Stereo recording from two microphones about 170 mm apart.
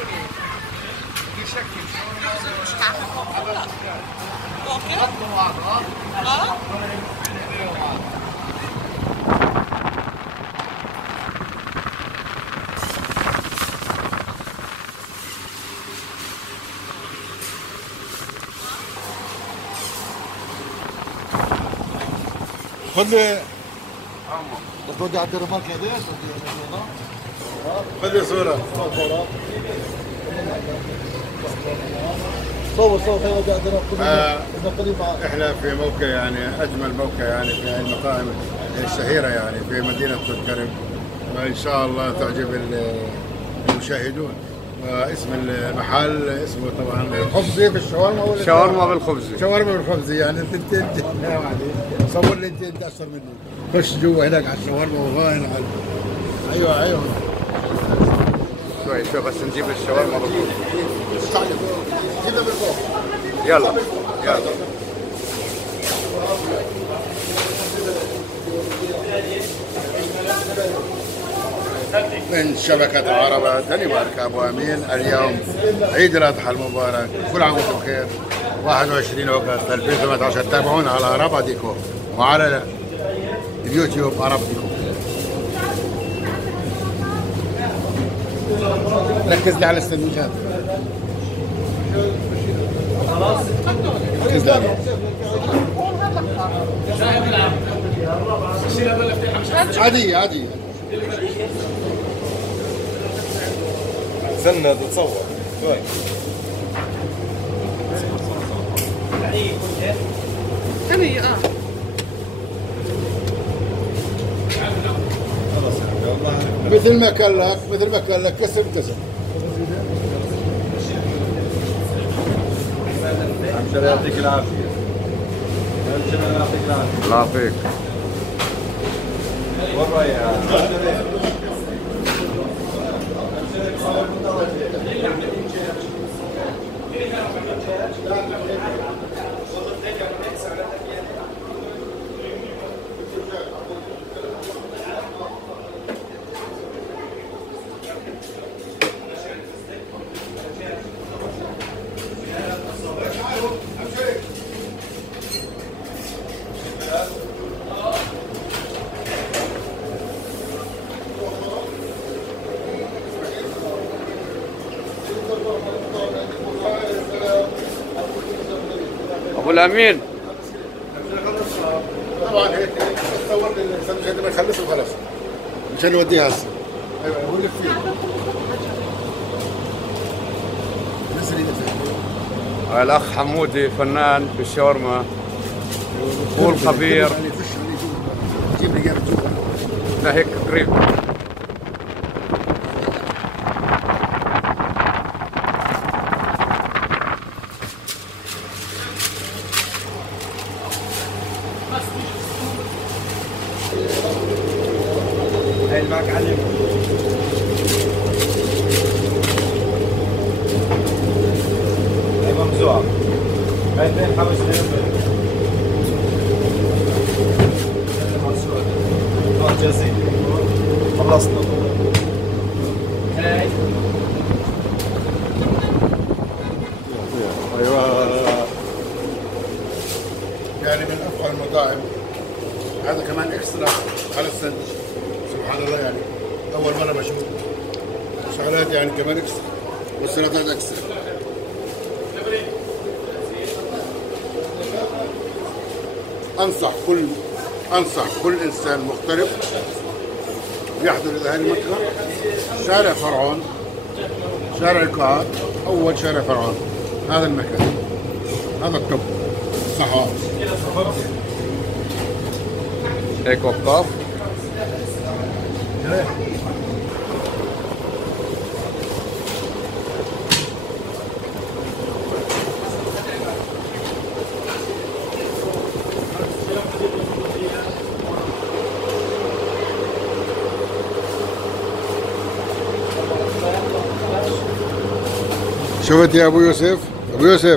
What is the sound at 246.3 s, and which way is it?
A man's voice, 30° right (ahead or behind).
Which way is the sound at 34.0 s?
5° right (ahead or behind).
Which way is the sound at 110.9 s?
65° right (ahead or behind).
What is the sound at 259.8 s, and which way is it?
Speech, 45° right (ahead or behind).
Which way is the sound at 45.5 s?
5° left (ahead or behind).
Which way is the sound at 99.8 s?
30° right (ahead or behind).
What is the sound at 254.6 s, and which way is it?
Speech, 15° right (ahead or behind).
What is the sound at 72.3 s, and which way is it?
Speech, 60° right (ahead or behind).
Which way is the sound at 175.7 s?
60° right (ahead or behind).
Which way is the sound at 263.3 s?
5° left (ahead or behind).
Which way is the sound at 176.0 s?
35° right (ahead or behind).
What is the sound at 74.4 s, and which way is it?
A man's voice, 5° left (ahead or behind).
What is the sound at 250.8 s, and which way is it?
Speech, 5° right (ahead or behind).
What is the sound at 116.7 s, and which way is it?
Speech, 30° right (ahead or behind).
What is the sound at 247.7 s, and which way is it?
Speech, 5° left (ahead or behind).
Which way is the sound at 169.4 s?
Centre (ahead or behind).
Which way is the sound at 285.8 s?
Centre (ahead or behind).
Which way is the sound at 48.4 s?
Centre (ahead or behind).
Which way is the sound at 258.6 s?
10° right (ahead or behind).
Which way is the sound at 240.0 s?
65° right (ahead or behind).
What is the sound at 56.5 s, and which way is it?
Speech, 35° left (ahead or behind).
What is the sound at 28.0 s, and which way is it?
Speech, centre (ahead or behind).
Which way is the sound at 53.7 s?
65° left (ahead or behind).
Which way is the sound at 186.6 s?
5° left (ahead or behind).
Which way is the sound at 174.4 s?
15° right (ahead or behind).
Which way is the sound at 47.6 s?
15° left (ahead or behind).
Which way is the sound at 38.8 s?
20° right (ahead or behind).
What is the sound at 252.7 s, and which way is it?
Speech, 15° right (ahead or behind).